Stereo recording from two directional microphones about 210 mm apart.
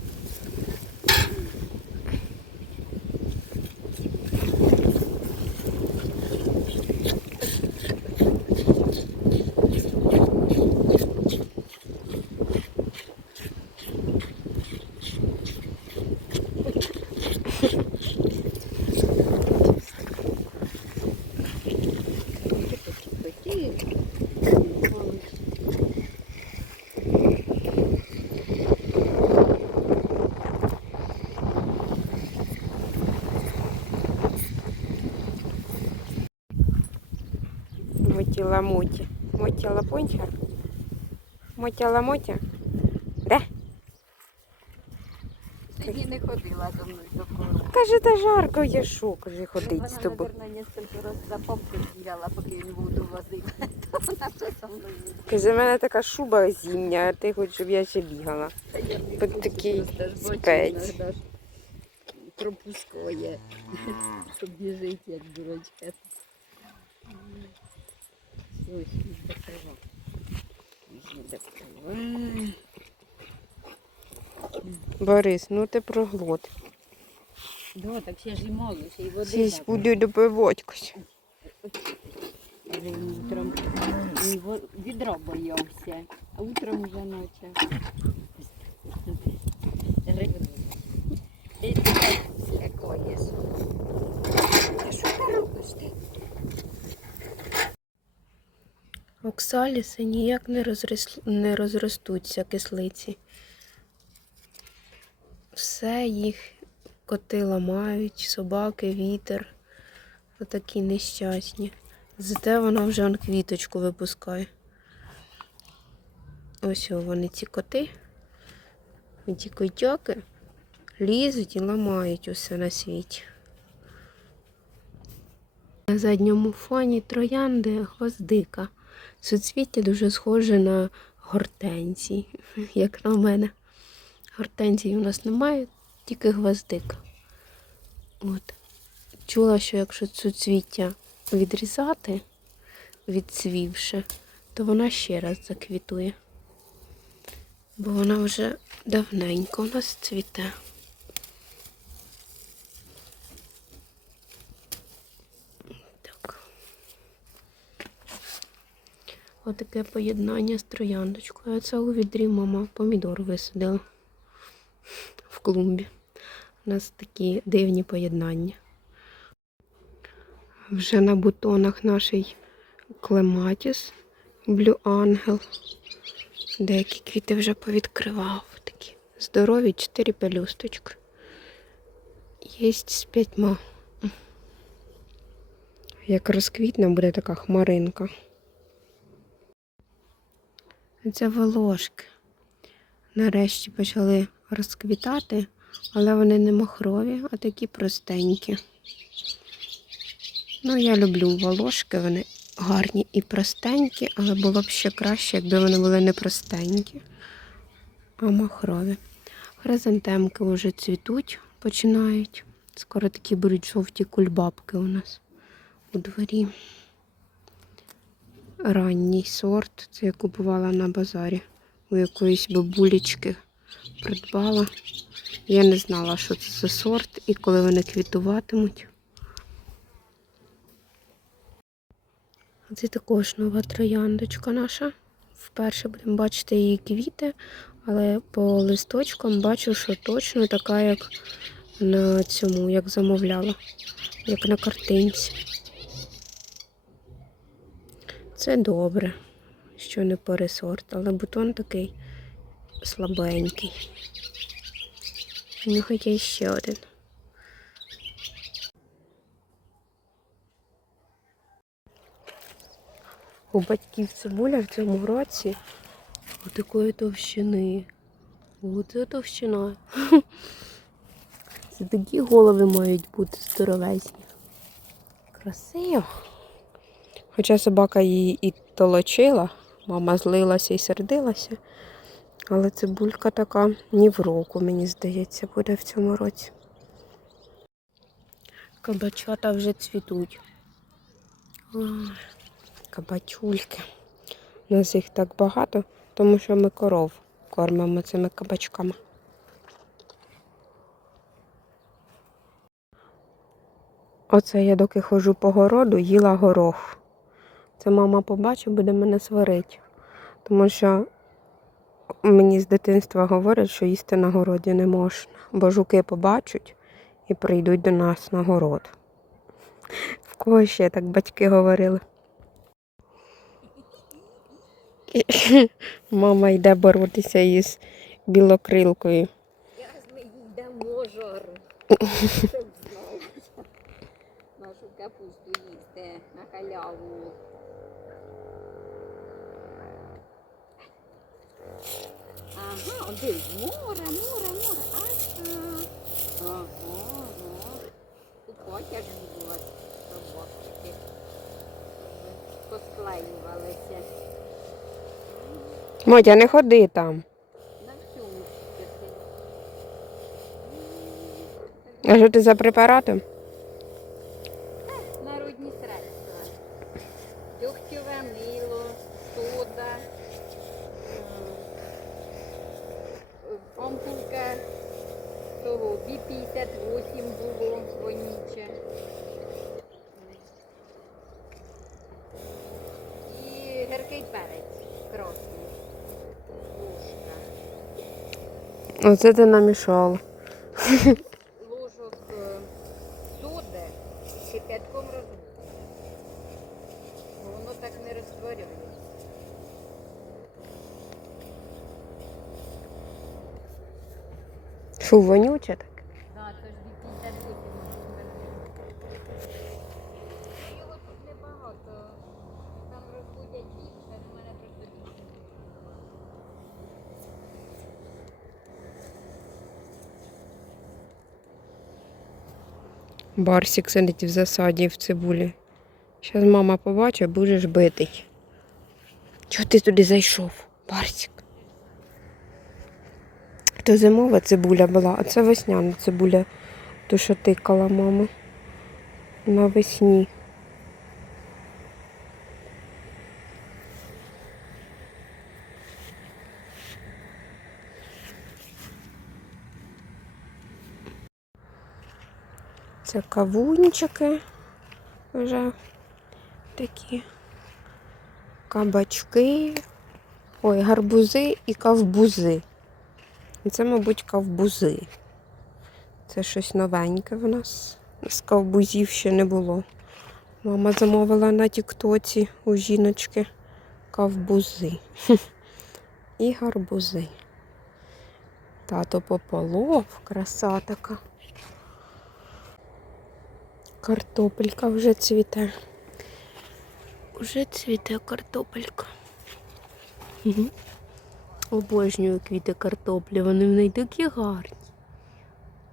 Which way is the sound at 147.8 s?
5° left (ahead or behind).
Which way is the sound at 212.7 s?
5° left (ahead or behind).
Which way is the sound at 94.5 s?
45° right (ahead or behind).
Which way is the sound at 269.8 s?
5° right (ahead or behind).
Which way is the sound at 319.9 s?
Centre (ahead or behind).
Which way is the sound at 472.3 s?
Centre (ahead or behind).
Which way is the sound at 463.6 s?
Centre (ahead or behind).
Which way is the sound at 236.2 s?
Centre (ahead or behind).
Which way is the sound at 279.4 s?
5° right (ahead or behind).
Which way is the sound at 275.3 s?
5° right (ahead or behind).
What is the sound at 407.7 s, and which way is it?
Vehicle, 20° right (ahead or behind).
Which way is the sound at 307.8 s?
5° left (ahead or behind).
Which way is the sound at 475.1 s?
5° right (ahead or behind).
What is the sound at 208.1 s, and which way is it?
A woman's voice, 10° left (ahead or behind).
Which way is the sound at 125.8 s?
Centre (ahead or behind).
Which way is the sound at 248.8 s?
5° left (ahead or behind).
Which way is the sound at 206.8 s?
5° left (ahead or behind).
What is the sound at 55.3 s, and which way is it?
Speech, 5° left (ahead or behind).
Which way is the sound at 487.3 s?
Centre (ahead or behind).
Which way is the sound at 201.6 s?
Centre (ahead or behind).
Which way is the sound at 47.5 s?
10° left (ahead or behind).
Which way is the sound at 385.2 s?
25° right (ahead or behind).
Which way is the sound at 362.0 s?
5° left (ahead or behind).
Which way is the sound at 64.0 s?
50° left (ahead or behind).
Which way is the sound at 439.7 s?
10° left (ahead or behind).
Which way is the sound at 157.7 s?
15° left (ahead or behind).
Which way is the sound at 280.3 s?
5° right (ahead or behind).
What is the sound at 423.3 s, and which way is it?
Speech, centre (ahead or behind).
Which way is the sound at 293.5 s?
5° left (ahead or behind).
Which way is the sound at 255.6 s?
Centre (ahead or behind).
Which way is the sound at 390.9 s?
Centre (ahead or behind).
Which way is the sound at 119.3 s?
Centre (ahead or behind).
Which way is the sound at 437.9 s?
10° left (ahead or behind).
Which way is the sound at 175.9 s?
20° right (ahead or behind).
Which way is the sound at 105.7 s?
Centre (ahead or behind).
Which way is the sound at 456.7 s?
5° left (ahead or behind).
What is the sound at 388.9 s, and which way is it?
A woman's voice, centre (ahead or behind).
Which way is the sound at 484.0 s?
Centre (ahead or behind).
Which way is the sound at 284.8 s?
15° left (ahead or behind).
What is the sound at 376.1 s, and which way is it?
Vehicle, 5° right (ahead or behind).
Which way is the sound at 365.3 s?
40° right (ahead or behind).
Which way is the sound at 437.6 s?
25° left (ahead or behind).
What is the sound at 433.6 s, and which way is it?
Speech, 5° left (ahead or behind).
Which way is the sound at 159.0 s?
5° left (ahead or behind).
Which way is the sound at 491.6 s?
5° left (ahead or behind).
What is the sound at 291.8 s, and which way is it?
Speech, 5° left (ahead or behind).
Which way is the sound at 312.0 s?
5° right (ahead or behind).